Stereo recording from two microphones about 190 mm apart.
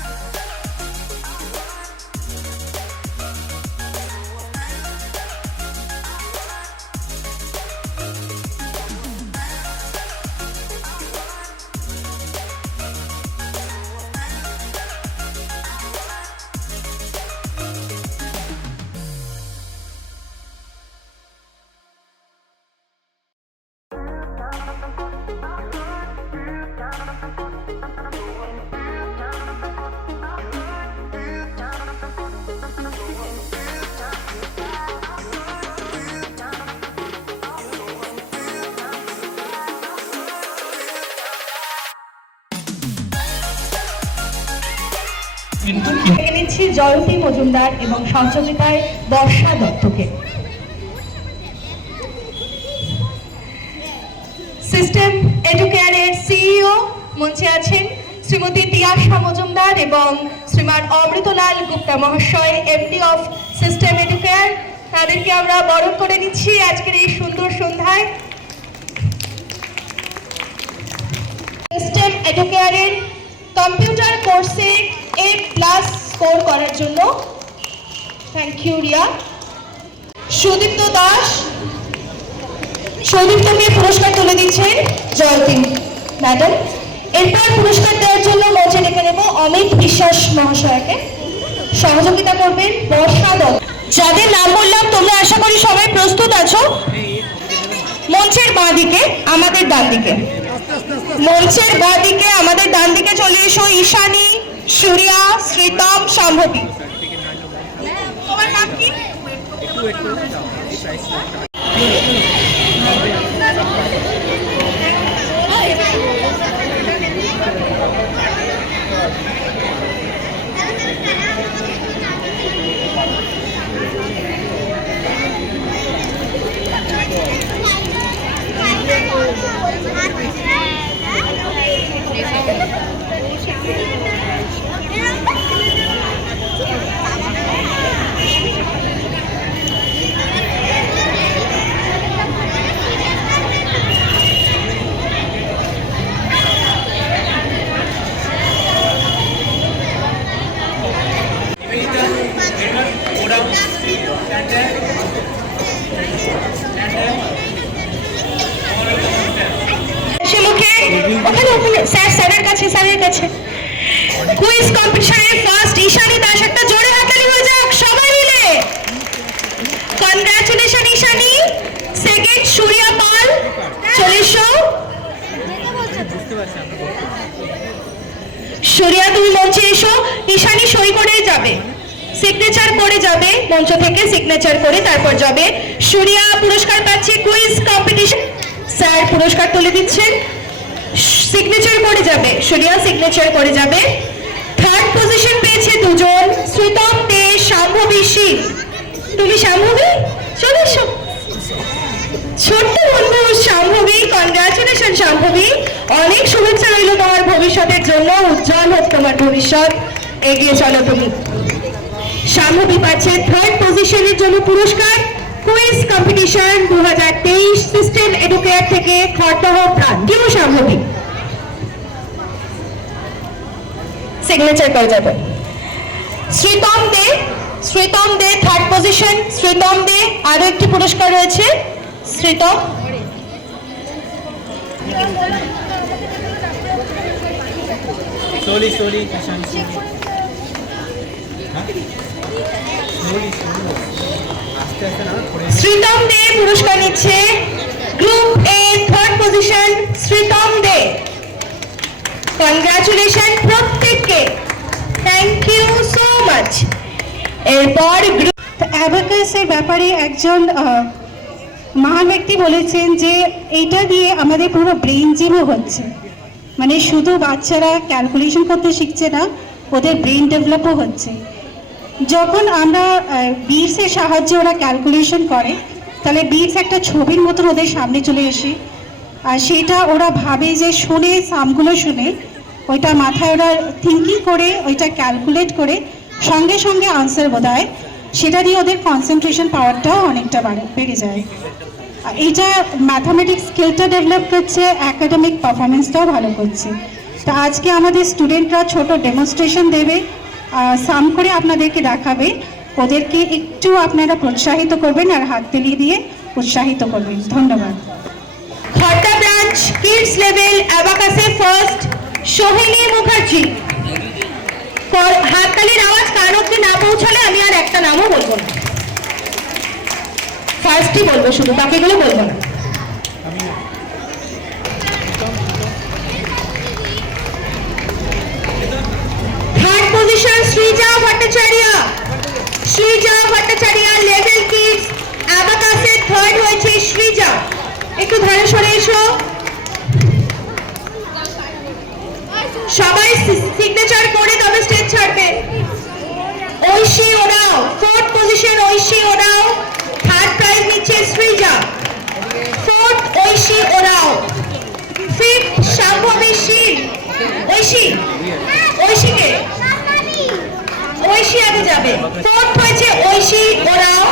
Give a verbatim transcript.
এনেছি জয়তী মজুমদার এবং সহযোগিতায় বর্ষা দত্তকে। সিস্টেম এডুকেয়ারের সিইও মঞ্চে আছেন শ্রীমতী তিয়াশা মজুমদার এবং শ্রীমান অমৃতলাল গুপ্তা মহাশয়, এমডি অফ সিস্টেম এডুকেয়ার। তাদেরকে আমরা বরণ করে নিচ্ছি আজকের এই সুন্দর সন্ধ্যায়। সিস্টেম এডুকেয়ারের কম্পিউটার কোর্সে এ প্লাস স্কোর করার জন্য থ্যাংক ইউ রিয়া। সুদীপ্ত দাস, সুদীপ্তকে পুরস্কার তুলে দিচ্ছেন জয়তী ম্যাডাম। এরপর পুরস্কার দেওয়ার জন্য মঞ্চে ডেকে নেব অমিত বিশ্বাস মহাশয়কে। সহযোগিতা করবেন বর্ষা দত্ত। যাদের নাম বললাম তোমরা আশা করি সবাই প্রস্তুত আছো। মঞ্চের বাঁ দিকে আমাদের ডান দিকে, মঞ্চের বাঁ দিকে আমাদের ডান দিকে চলে এসো ঈশানী, সূর্যা, শ্রীতম, সম্ভবী। তোমার নাম কি? কুইজ কম্পিটিশনের ফার্স্ট ঈশানী দাস, একটা জোরে হাততালি হয়ে যাক সবাই মিলে। কনগ্রাচুলেশন ঈশানী। সেকেন্ড সূর্যা পাল, চলে এসো। সূর্যা তুমি মঞ্চে এসো। ঈশানী সই করে যাবে, সিগনেচার করে যাবে, মঞ্চ থেকে সিগনেচার করে তারপর যাবে। সূর্যা পুরস্কার পাচ্ছে কুইজ কম্পিটিশন। স্যার পুরস্কার তুলে দিচ্ছেন, সিগনেচার করে যাবে। সূর্যা সিগনেচার করে যাবে। থার্ড পজিশন পেয়েছে দুজন, শ্রীতম দে, শাম্ভবী শীল। তুমি শাম্ভবী, চলে এসো। ছোট্ট বন্ধু শাম্ভবী, কনগ্রাচুলেশন শাম্ভবী, অনেক শুভেচ্ছা রইল তোমার ভবিষ্যতের জন্য, উজ্জ্বল হোক তোমার ভবিষ্যৎ, এগিয়ে চলো তুমি। শাম্ভবী পাচ্ছে থার্ড পজিশনের জন্য পুরস্কার কুইজ কম্পিটিশন দু হাজার তেইশ সিস্টেম এডুকেয়ার থেকে খড়দহ ব্রাঞ্চ। কেউ শাম্ভবী সিগনেচার করে যাবে। শ্রীতম দে, শ্রীতম দে থার্ড পজিশন। শ্রীতম দে আরো একটি পুরস্কার রয়েছে। শ্রীতম সরি সরি কিষান শ্রীতম দে পুরস্কার নিচ্ছে গ্রুপ এ থার্ড পজিশন। শ্রীতম দে, কনগ্রাচুলেশন প্রত্যেককে, থ্যাংক ইউ সো মাচ। এরপর অ্যাবাকাসের ব্যাপারে একজন মহান ব্যক্তি বলেছেন যে এইটা দিয়ে আমাদের পুরো ব্রেন জিমও হচ্ছে, মানে শুধু বাচ্চারা ক্যালকুলেশন করতে শিখছে না, ওদের ব্রেন ডেভেলপও হচ্ছে। যখন আমরা বিটসের সাহায্যে ওরা ক্যালকুলেশন করে, তাহলে বিটস একটা ছবির মতন ওদের সামনে চলে আসে, আর সেটা ওরা ভাবে যে শুনে, সামগুলো শুনে ওইটা মাথায় ওরা থিঙ্কিং করে ওইটা ক্যালকুলেট করে সঙ্গে সঙ্গে আনসার বোঝায়, সেটা দিয়ে ওদের কনসেন্ট্রেশন পাওয়ারটাও অনেকটা বাড়ে বেড়ে যায়। এইটা ম্যাথামেটিক্স স্কিলটা ডেভেলপ করছে, অ্যাকাডেমিক পারফরমেন্সটাও ভালো করছে। তো আজকে আমাদের স্টুডেন্টরা ছোট ডেমনস্ট্রেশন দেবে, সাম করে আপনাদেরকে দেখাবে, ওদেরকে একটু আপনারা প্রোৎসাহিত করবেন আর হাত তালি দিয়ে উৎসাহিত করবেন। ধন্যবাদ। Khardah branch kids level অ্যাবাকাসে first Sohini Mukherjee. হাততালির আওয়াজ কান অব্দি না পৌঁছালে আমি আর একটা নামও বলবো না, ফার্স্টই বলবো, শুধু বাকিগুলো বলবো না। Third position Sreeja Bhattacharya. Sreeja Bhattacharya level kids অ্যাবাকাসে third হয়েছে শ্রীজা। একটু ধারে সরে এসো, সবাই সিগনেচার করে তবে স্টেজ ছাড়বে। ঐশী ওরাও ফোর্থ পজিশন, ঐশী ওরাও থার্ড প্রাইজ নিচ্ছে শ্রীজা। ফোর্থ ঐশী ওরাও। ফিফথ শাম্ভবী শীল। ঐশী, ঐশীকে ঐশী আগে যাবে। ফোর্থ হয়েছে ঐশী ওরাও।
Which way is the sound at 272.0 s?
15° left (ahead or behind).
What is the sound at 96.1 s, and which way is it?
A woman's voice, 25° left (ahead or behind).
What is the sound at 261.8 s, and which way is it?
A woman's voice, 15° left (ahead or behind).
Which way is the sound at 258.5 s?
15° left (ahead or behind).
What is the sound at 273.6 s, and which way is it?
A man's voice, 15° left (ahead or behind).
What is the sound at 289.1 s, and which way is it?
A man's voice, 15° left (ahead or behind).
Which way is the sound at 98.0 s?
25° left (ahead or behind).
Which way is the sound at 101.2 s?
20° left (ahead or behind).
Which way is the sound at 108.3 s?
20° left (ahead or behind).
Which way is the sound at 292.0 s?
15° left (ahead or behind).